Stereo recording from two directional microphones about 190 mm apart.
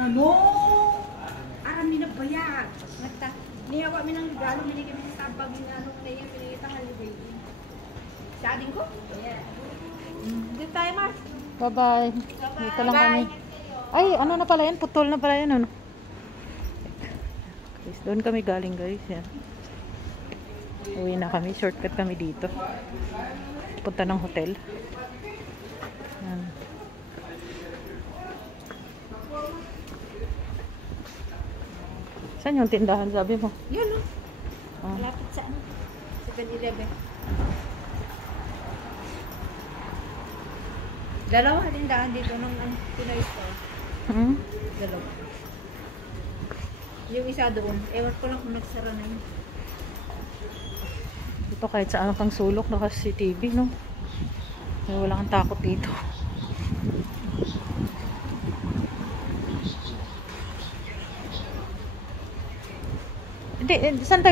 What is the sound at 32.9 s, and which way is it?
Speech, 20° right (ahead or behind).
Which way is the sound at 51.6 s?
15° left (ahead or behind).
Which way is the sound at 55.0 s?
5° left (ahead or behind).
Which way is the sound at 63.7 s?
15° left (ahead or behind).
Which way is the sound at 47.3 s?
55° right (ahead or behind).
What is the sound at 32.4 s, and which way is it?
A woman's voice, 5° right (ahead or behind).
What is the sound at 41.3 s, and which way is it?
A woman's voice, 50° right (ahead or behind).